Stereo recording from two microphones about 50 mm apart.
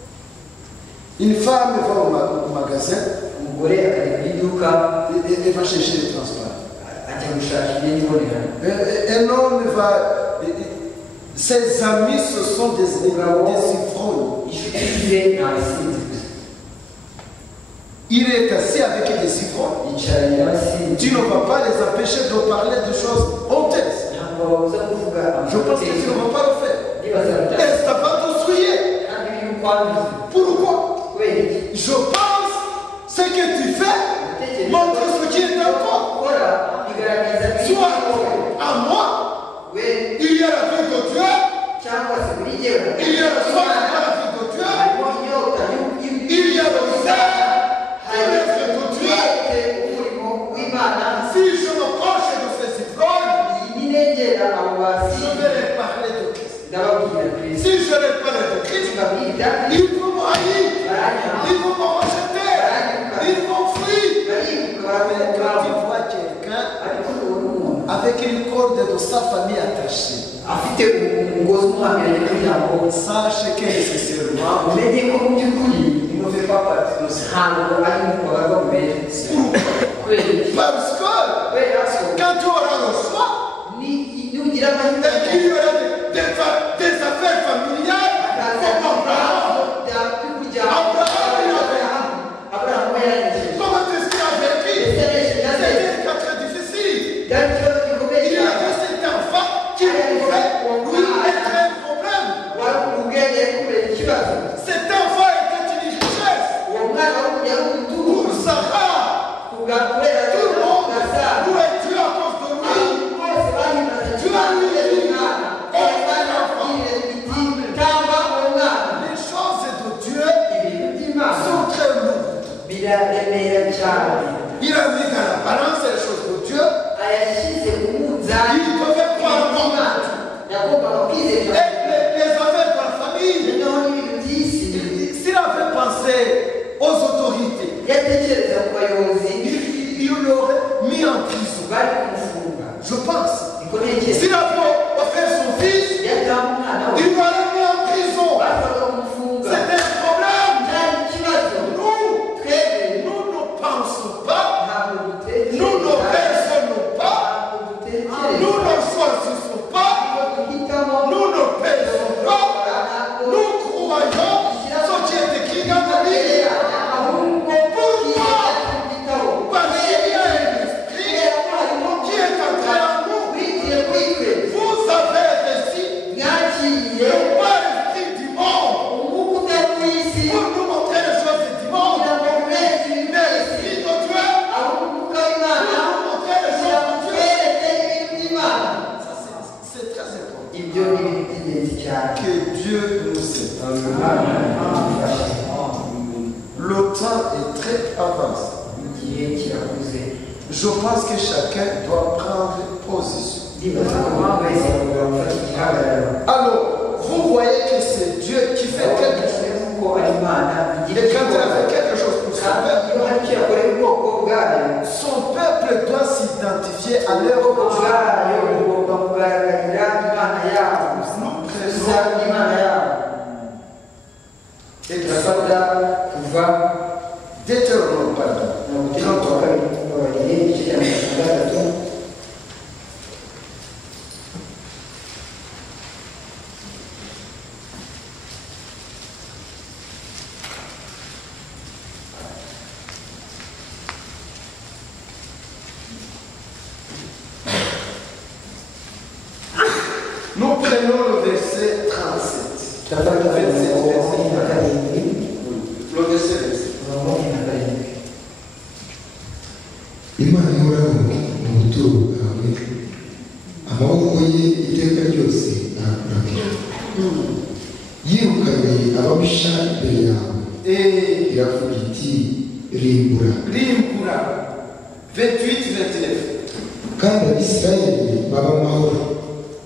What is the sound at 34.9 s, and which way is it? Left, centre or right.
Music, centre.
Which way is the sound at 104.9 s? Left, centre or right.
Centre.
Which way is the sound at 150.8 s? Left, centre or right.
Centre.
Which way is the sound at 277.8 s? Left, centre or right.
Centre.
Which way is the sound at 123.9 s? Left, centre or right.
Centre.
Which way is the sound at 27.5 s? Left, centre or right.
Centre.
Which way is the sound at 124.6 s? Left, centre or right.
Centre.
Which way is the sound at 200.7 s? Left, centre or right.
Centre.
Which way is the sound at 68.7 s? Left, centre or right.
Centre.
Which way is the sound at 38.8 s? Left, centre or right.
Centre.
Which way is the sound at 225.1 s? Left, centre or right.
Centre.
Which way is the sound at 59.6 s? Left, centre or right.
Centre.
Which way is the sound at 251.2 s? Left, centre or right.
Centre.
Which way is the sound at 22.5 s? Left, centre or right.
Centre.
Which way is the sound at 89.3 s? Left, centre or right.
Centre.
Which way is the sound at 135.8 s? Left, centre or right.
Centre.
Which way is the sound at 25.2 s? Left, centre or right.
Centre.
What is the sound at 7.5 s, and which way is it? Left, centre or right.
A man's voice, centre.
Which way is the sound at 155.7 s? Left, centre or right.
Centre.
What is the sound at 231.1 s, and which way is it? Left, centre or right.
Speech, centre.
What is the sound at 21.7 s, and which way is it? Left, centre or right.
A man's voice, centre.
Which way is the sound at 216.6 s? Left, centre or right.
Centre.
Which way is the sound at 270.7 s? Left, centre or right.
Centre.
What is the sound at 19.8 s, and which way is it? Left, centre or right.
Music, left.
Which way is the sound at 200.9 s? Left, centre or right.
Centre.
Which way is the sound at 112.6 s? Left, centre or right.
Centre.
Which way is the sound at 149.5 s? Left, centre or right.
Centre.